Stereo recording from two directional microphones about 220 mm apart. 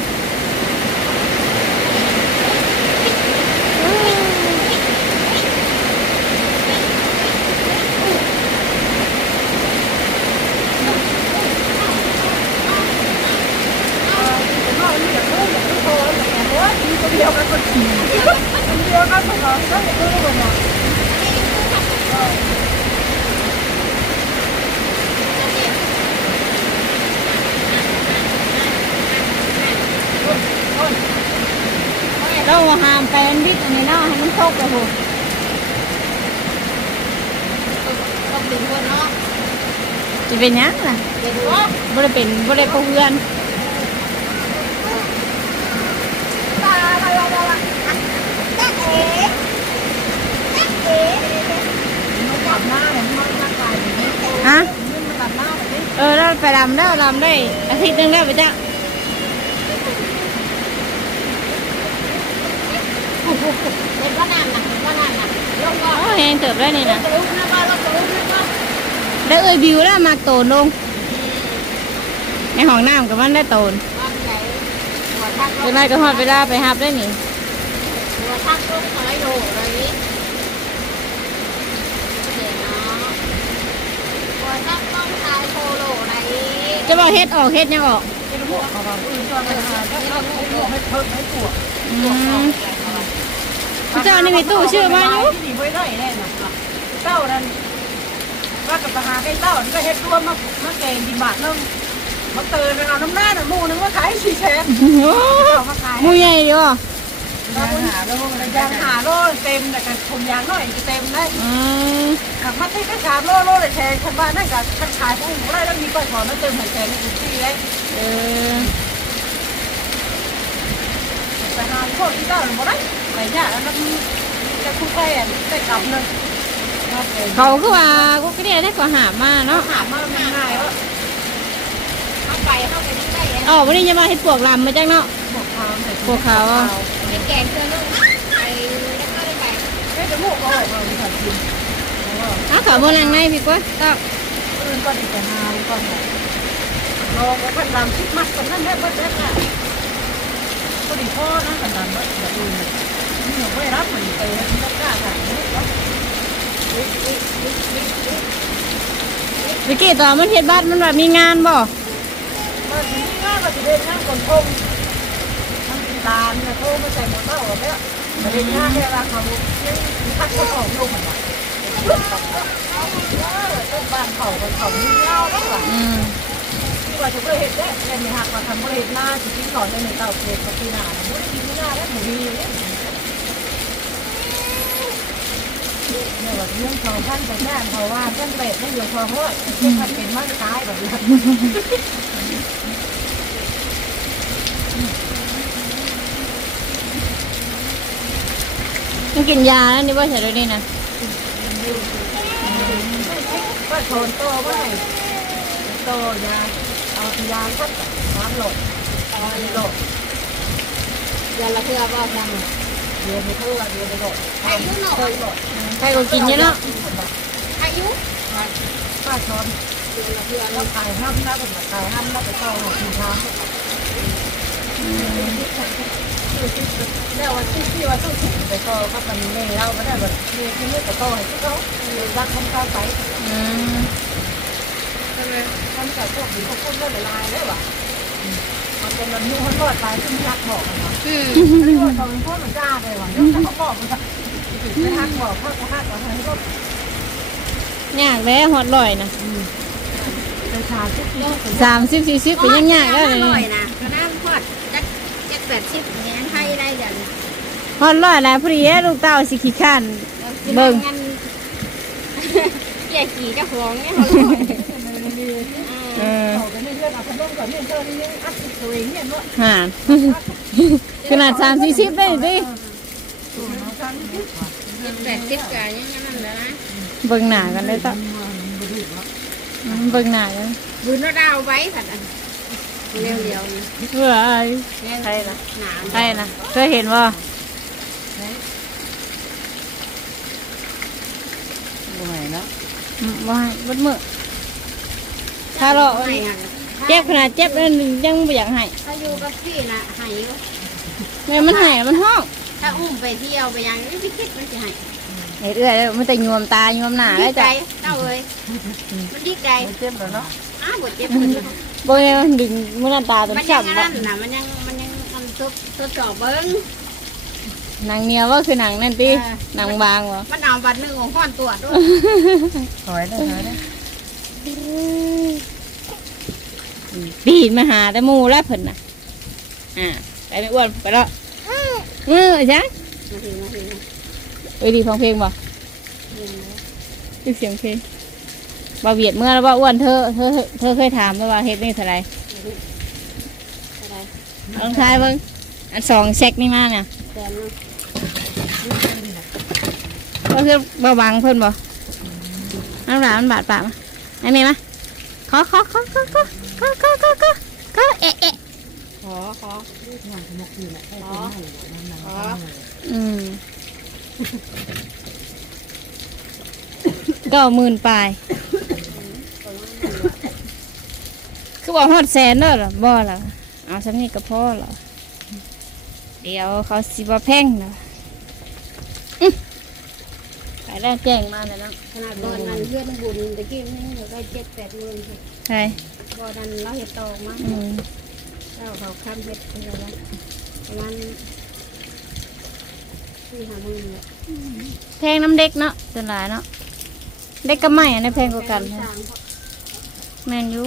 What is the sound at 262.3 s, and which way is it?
Speech, 30° right (ahead or behind).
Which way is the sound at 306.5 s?
15° right (ahead or behind).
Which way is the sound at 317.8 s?
15° right (ahead or behind).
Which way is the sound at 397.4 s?
15° right (ahead or behind).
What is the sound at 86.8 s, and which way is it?
Speech, 25° right (ahead or behind).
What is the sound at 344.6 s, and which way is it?
A woman's voice, 30° right (ahead or behind).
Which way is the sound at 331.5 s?
15° right (ahead or behind).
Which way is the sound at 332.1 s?
35° right (ahead or behind).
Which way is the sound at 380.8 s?
45° right (ahead or behind).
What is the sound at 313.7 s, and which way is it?
Speech, 55° right (ahead or behind).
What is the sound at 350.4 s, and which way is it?
Speech, 45° right (ahead or behind).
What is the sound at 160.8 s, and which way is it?
Speech, 5° right (ahead or behind).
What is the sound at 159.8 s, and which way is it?
Speech, 15° right (ahead or behind).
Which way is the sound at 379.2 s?
35° right (ahead or behind).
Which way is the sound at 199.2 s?
15° right (ahead or behind).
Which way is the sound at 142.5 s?
30° right (ahead or behind).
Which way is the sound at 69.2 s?
15° right (ahead or behind).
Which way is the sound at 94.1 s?
35° right (ahead or behind).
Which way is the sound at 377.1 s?
40° right (ahead or behind).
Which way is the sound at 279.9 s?
15° right (ahead or behind).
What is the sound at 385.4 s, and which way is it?
Speech, 40° right (ahead or behind).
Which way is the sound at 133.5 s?
30° right (ahead or behind).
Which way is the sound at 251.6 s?
15° right (ahead or behind).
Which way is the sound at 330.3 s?
25° right (ahead or behind).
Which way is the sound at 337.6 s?
35° right (ahead or behind).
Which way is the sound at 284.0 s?
25° right (ahead or behind).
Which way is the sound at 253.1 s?
50° right (ahead or behind).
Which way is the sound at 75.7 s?
10° right (ahead or behind).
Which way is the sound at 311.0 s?
60° right (ahead or behind).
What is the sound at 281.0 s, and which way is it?
Speech, 45° right (ahead or behind).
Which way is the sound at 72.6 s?
35° right (ahead or behind).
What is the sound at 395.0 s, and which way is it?
Speech, centre (ahead or behind).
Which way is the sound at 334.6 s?
20° right (ahead or behind).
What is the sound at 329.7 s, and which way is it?
Speech, 30° right (ahead or behind).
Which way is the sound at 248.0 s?
25° right (ahead or behind).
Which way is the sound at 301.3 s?
20° right (ahead or behind).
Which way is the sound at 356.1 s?
55° right (ahead or behind).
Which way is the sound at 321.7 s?
20° right (ahead or behind).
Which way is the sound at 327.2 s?
30° right (ahead or behind).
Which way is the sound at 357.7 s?
50° right (ahead or behind).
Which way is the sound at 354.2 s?
55° right (ahead or behind).